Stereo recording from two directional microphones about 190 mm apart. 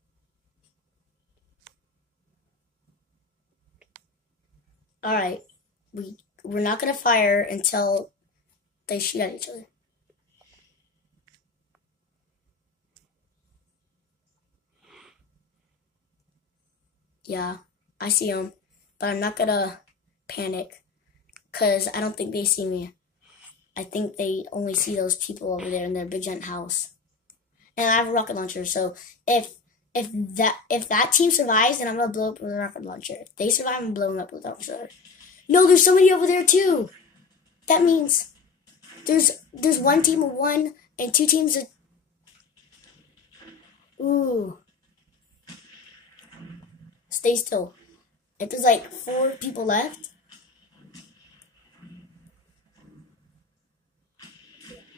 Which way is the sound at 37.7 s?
45° left (ahead or behind).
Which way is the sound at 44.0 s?
45° left (ahead or behind).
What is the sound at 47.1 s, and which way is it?
A woman's voice, 40° left (ahead or behind).